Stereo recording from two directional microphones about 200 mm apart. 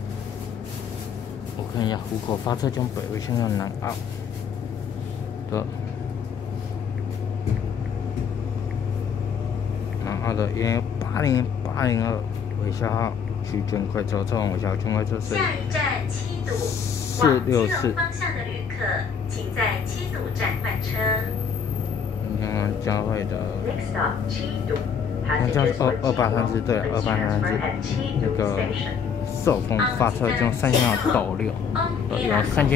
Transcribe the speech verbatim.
我看一下虎口发车江北回向向南澳的南澳的一八零八零二尾下号区间快车，车往尾下圈快车是下一站七堵，往基隆方向的旅客，请在七堵站换车。刚刚交汇的。Next stop 七堵。那叫二二八三四对了，二八三四那个寿丰发车就三千要斗六，有三千。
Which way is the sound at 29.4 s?
15° left (ahead or behind).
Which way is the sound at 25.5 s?
15° left (ahead or behind).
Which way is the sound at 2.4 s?
20° left (ahead or behind).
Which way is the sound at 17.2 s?
15° left (ahead or behind).